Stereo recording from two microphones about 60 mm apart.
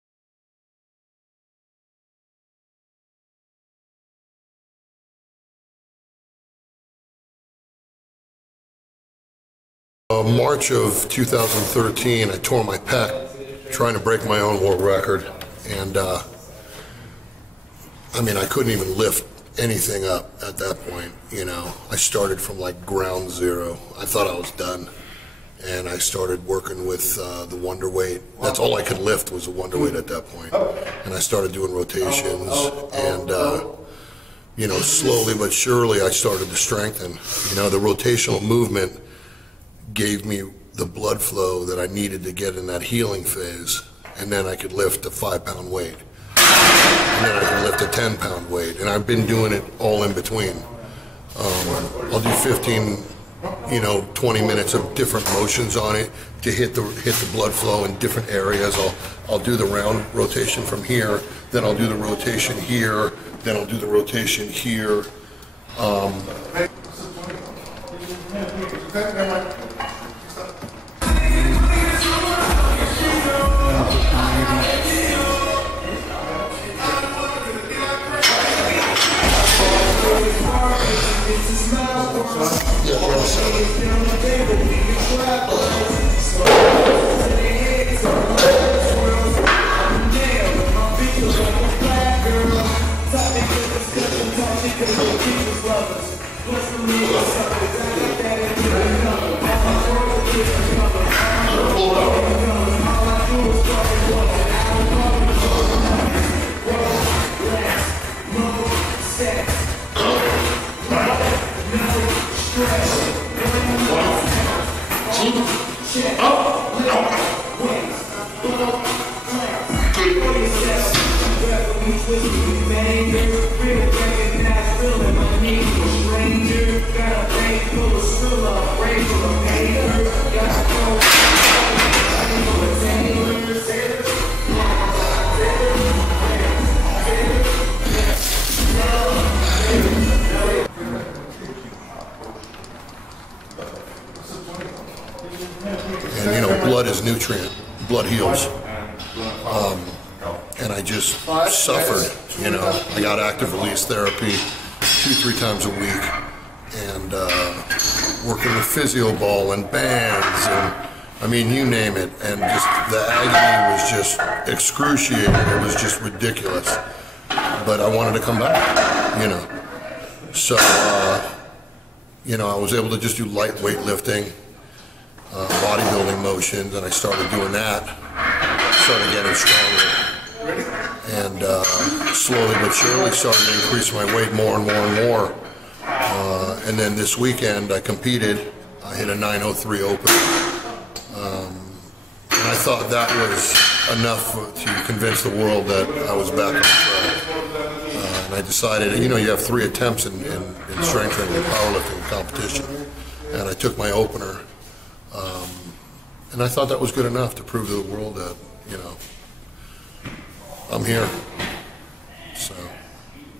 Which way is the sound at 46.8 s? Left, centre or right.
Centre.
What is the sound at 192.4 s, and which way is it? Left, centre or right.
Speech, centre.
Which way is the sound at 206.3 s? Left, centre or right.
Centre.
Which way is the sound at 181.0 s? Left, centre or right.
Centre.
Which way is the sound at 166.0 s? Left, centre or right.
Centre.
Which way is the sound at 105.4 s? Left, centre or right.
Centre.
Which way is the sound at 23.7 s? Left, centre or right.
Centre.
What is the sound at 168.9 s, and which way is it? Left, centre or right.
Dishes, centre.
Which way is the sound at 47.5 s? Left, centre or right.
Centre.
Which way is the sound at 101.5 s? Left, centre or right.
Centre.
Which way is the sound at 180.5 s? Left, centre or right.
Centre.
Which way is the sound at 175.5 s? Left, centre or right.
Centre.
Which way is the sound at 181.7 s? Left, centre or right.
Centre.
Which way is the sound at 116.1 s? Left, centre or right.
Centre.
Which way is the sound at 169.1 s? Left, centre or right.
Centre.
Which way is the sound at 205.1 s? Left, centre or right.
Centre.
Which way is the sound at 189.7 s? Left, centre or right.
Centre.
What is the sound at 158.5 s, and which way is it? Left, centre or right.
Speech, centre.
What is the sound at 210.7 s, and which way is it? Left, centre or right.
Speech, centre.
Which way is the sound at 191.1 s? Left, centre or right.
Centre.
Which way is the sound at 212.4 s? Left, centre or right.
Centre.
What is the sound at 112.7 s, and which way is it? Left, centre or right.
Music, centre.